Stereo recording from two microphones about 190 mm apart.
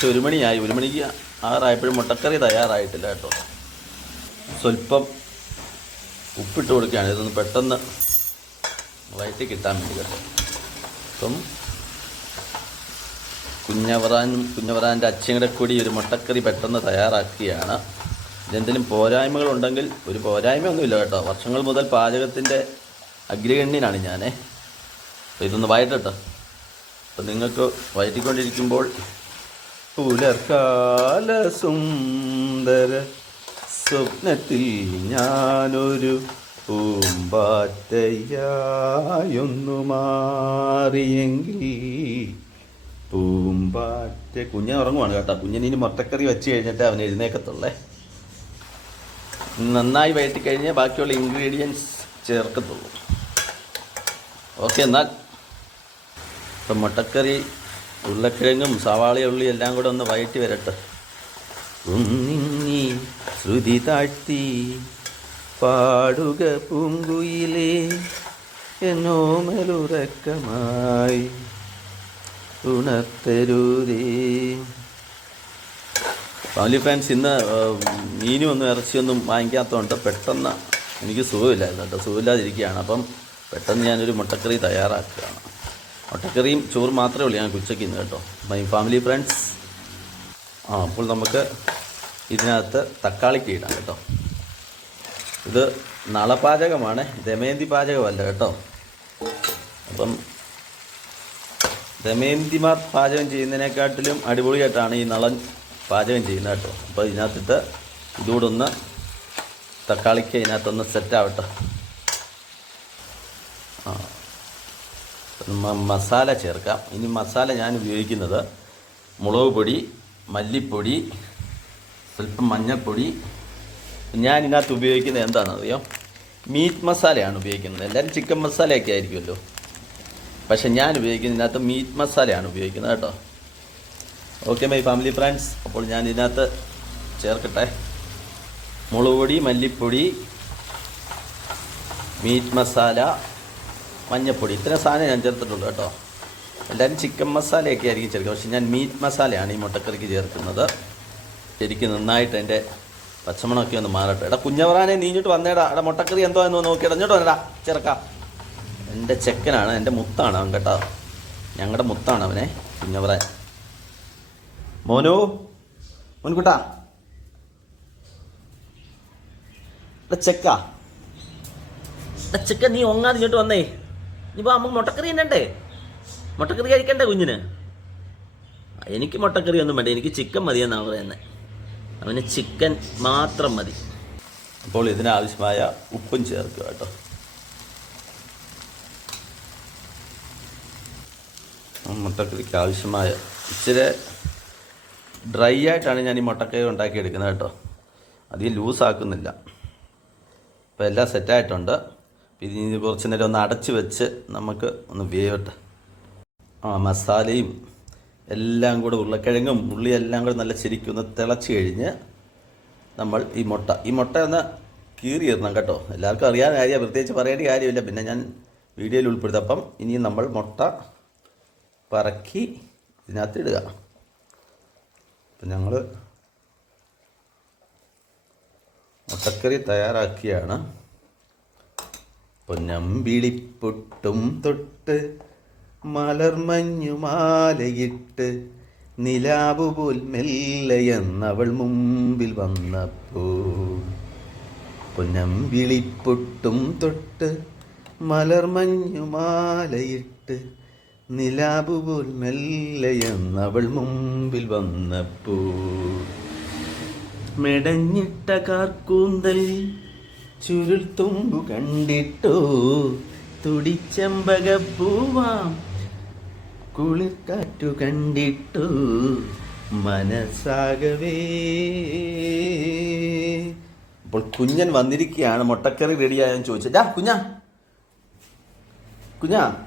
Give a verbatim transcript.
ഒരു മണിയായി. ഒരു മണിക്ക് ആറായപ്പോഴും മുട്ടക്കറി തയ്യാറായിട്ടില്ല കേട്ടോ. സ്വല്പം ഉപ്പിട്ട് കൊടുക്കുകയാണ്, ഇതൊന്ന് പെട്ടെന്ന് വയറ്റി കിട്ടാൻ വേണ്ടി കേട്ടോ. അപ്പം കുഞ്ഞവറാനും കുഞ്ഞവറാൻ്റെ അച്ഛൻ്റെ കൂടി ഒരു മുട്ടക്കറി പെട്ടെന്ന് തയ്യാറാക്കുകയാണ്. ഇതെന്തെങ്കിലും പോരായ്മകളുണ്ടെങ്കിൽ, ഒരു പോരായ്മയൊന്നുമില്ല കേട്ടോ, വർഷങ്ങൾ മുതൽ പാചകത്തിൻ്റെ അഗ്രഗണ്യനാണ് ഞാൻ. അപ്പോൾ ഇതൊന്ന് വയറ്റട്ടോ. അപ്പം നിങ്ങൾക്ക് വയറ്റിക്കൊണ്ടിരിക്കുമ്പോൾ പുലർക്കാല സുന്ദര സ്വപ്നത്തിൽ ഞാനൊരു പൂമ്പാറ്റയായൊന്നു മാറിയെങ്കിൽ, പൂമ്പാറ്റ കുഞ്ഞൻ ഉറങ്ങുവാണ് കേട്ടോ. കുഞ്ഞിന് മുട്ടക്കറി വെച്ച് കഴിഞ്ഞിട്ട് അവൻ എഴുന്നേക്കത്തുള്ളേ. നന്നായി വയറ്റി കഴിഞ്ഞാൽ ബാക്കിയുള്ള ഇൻഗ്രീഡിയൻസ് ചേർക്കത്തുള്ളൂ. ഓക്കെ, എന്നാൽ ഇപ്പം മുട്ടക്കറി ഉരുളക്കിഴങ്ങും സവാളയുള്ളി എല്ലാം കൂടെ ഒന്ന് വയറ്റി വരട്ടെ. ഒന്നിങ്ങി ശ്രുതി താഴ്ത്തി പാടുക പൂങ്കുയിലേ എന്നോമലുറക്കമായി ഉണർത്തരൂരേ. ഫാമിലി ഫ്രണ്ട്സ്, ഇന്ന് മീനും ഒന്നും ഇറച്ചിയൊന്നും വാങ്ങിക്കാത്തതുകൊണ്ട് പെട്ടെന്ന് എനിക്ക് സുഖമില്ലായിരുന്നു കേട്ടോ, സുഖമില്ലാതിരിക്കുകയാണ്. അപ്പം പെട്ടെന്ന് ഞാനൊരു മുട്ടക്കറി തയ്യാറാക്കുകയാണ്. മുട്ടക്കറിയും ചോറ് മാത്രമേ ഉള്ളൂ ഞാൻ ഉച്ചയ്ക്ക് ഇന്ന് കേട്ടോ. മൈ ഫാമിലി ഫ്രണ്ട്സ്, ആ അപ്പോൾ നമുക്ക് ഇതിനകത്ത് തക്കാളിക്ക് ഇടാം കേട്ടോ. ഇത് നളപാചകമാണ്, ദമയന്തി പാചകമല്ല കേട്ടോ. അപ്പം ദമയന്തിമാർ പാചകം ചെയ്യുന്നതിനെക്കാട്ടിലും അടിപൊളിയായിട്ടാണ് ഈ നളൻ പാചകം ചെയ്യുന്നത് കേട്ടോ. അപ്പോൾ ഇതിനകത്തിട്ട് ഇതുകൂടെ ഒന്ന് തക്കാളിക്ക് ഇതിനകത്തൊന്ന് സെറ്റാവട്ടെ. ആ മസാല ചേർക്കാം. ഇനി മസാല ഞാൻ ഉപയോഗിക്കുന്നത് മുളക് പൊടി, മല്ലിപ്പൊടി, സ്വല്പം മഞ്ഞൾപ്പൊടി. ഞാൻ ഇതിനകത്ത് ഉപയോഗിക്കുന്നത് എന്താണെന്നറിയോ, മീറ്റ് മസാലയാണ് ഉപയോഗിക്കുന്നത്. എല്ലാവരും ചിക്കൻ മസാലയൊക്കെ ആയിരിക്കുമല്ലോ, പക്ഷെ ഞാൻ ഉപയോഗിക്കുന്നത് ഇതിനകത്ത് മീറ്റ് മസാലയാണ് ഉപയോഗിക്കുന്നത് കേട്ടോ. ഓക്കെ മൈ ഫാമിലി ഫ്രണ്ട്സ്, അപ്പോൾ ഞാൻ ഇതിനകത്ത് ചേർക്കട്ടെ. മുളക് പൊടി, മല്ലിപ്പൊടി, മീറ്റ് മസാല, മഞ്ഞൾപ്പൊടി, ഇത്ര സാധനം ഞാൻ ചേർത്തിട്ടുള്ളൂ കേട്ടോ. എല്ലാവരും ചിക്കൻ മസാലയൊക്കെ ആയിരിക്കും ചേർക്കുക, പക്ഷെ ഞാൻ മീറ്റ് മസാലയാണ് ഈ മുട്ടക്കറിക്ക് ചേർക്കുന്നത്. ശരിക്കും നന്നായിട്ട് എൻ്റെ പച്ചമണമൊക്കെ ഒന്ന് മാറട്ടെ. എടാ കുഞ്ഞവറാനെ നീഞ്ഞിട്ട് വന്നേടാ. എടാ മുട്ടക്കറി എന്തോ എന്ന് നോക്കിയിടാ, ഇങ്ങോട്ട് വന്നേടാ ചേർക്കാം. എൻ്റെ ചെക്കനാണ്, എൻ്റെ മുത്താണ് അവൻ കേട്ടോ, ഞങ്ങളുടെ മുത്താണ് അവനെ, കുഞ്ഞവറാൻ. മോനു, മോൻകുട്ടാ, ചെക്ക ചെക്ക നീ ഒങ്ങാതെ ഇങ്ങോട്ട് വന്നേ. ഇനിയിപ്പോൾ നമുക്ക് മുട്ടക്കറി തന്നെണ്ടേ, മുട്ടക്കറി കഴിക്കണ്ടേ കുഞ്ഞിന്? എനിക്ക് മുട്ടക്കറി ഒന്നും വേണ്ട, എനിക്ക് ചിക്കൻ മതിയെന്നാണ് പറയുന്നത്. അവന് ചിക്കൻ മാത്രം മതി. അപ്പോൾ ഇതിനാവശ്യമായ ഉപ്പും ചേർക്കുക കേട്ടോ. മുട്ടക്കറിക്ക് ആവശ്യമായ ഇച്ചിരി ഡ്രൈ ആയിട്ടാണ് ഞാൻ ഈ മുട്ടക്കറി ഉണ്ടാക്കിയെടുക്കുന്നത് കേട്ടോ, അധികം ലൂസാക്കുന്നില്ല. അപ്പോൾ എല്ലാം സെറ്റായിട്ടുണ്ട്. ഇത് കുറച്ച് നേരം ഒന്ന് അടച്ച് വെച്ച് നമുക്ക് ഒന്ന് വേവട്ടെ. ആ മസാലയും എല്ലാം കൂടെ, ഉരുളക്കിഴങ്ങും ഉള്ളിയും എല്ലാം കൂടെ നല്ല ശരിക്കും ഒന്ന് തിളച്ച് കഴിഞ്ഞ് നമ്മൾ ഈ മുട്ട ഈ മുട്ട ഒന്ന് കീറിയിടണം കേട്ടോ. എല്ലാവർക്കും അറിയാൻ കാര്യമാണ്, പ്രത്യേകിച്ച് പറയേണ്ട കാര്യമില്ല, പിന്നെ ഞാൻ വീഡിയോയിൽ ഉൾപ്പെടുത്തും. അപ്പം ഇനിയും നമ്മൾ മുട്ട പറക്കി ഇതിനകത്ത് ഇടുക. അപ്പം ഞങ്ങൾ മുട്ടക്കറി തയ്യാറാക്കിയാണ്. പൊന്നമ്പിളിപ്പൊട്ടും തൊട്ട് മലർമഞ്ഞുമാലയിട്ട് നിലാവുപോൽ മെല്ലയെന്നവൾ മുമ്പിൽ വന്നപ്പോൾ, പൊന്നമ്പിളിപ്പൊട്ടും തൊട്ട് മലർമഞ്ഞുമാലയിട്ട് നിലാവുപോൽ മെല്ലയെന്നവൾ മുമ്പിൽ വന്നപ്പോൾ, മെടഞ്ഞിട്ട കാർക്കൂന്തൽ ചുരുൾ തുമ്പു കണ്ടിട്ടോ തുടിച്ചെമ്പകപ്പൂവാം കുളിർക്കാറ്റു കണ്ടിട്ടു മനസ്സാകവേ. അപ്പോൾ കുഞ്ഞൻ വന്നിരിക്കുകയാണ്. മുട്ടക്കറി റെഡിയായെന്ന് ചോദിച്ചാ കുഞ്ഞാ കുഞ്ഞാ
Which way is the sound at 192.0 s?
5° right (ahead or behind).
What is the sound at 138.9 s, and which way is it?
Speech, 10° right (ahead or behind).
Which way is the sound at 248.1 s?
5° right (ahead or behind).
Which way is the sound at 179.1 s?
5° left (ahead or behind).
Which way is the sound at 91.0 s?
5° right (ahead or behind).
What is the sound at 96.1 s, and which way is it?
Speech, 5° right (ahead or behind).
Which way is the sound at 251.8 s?
Centre (ahead or behind).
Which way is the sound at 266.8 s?
5° left (ahead or behind).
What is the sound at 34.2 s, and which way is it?
Mantra, centre (ahead or behind).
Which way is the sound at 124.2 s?
5° left (ahead or behind).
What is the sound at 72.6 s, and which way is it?
Speech, 5° right (ahead or behind).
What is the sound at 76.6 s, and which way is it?
Speech, centre (ahead or behind).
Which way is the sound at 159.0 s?
5° right (ahead or behind).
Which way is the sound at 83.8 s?
Centre (ahead or behind).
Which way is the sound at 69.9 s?
10° right (ahead or behind).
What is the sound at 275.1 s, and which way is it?
Speech, 10° left (ahead or behind).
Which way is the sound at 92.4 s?
10° right (ahead or behind).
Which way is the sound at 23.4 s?
Centre (ahead or behind).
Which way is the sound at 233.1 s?
5° right (ahead or behind).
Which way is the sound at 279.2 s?
10° left (ahead or behind).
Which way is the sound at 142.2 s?
5° right (ahead or behind).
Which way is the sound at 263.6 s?
5° left (ahead or behind).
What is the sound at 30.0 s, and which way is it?
Mantra, centre (ahead or behind).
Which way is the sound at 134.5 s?
5° right (ahead or behind).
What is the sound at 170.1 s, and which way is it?
Speech, 15° left (ahead or behind).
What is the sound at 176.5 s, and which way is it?
Speech, 5° left (ahead or behind).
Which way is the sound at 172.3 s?
5° left (ahead or behind).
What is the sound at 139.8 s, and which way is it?
Speech, 10° right (ahead or behind).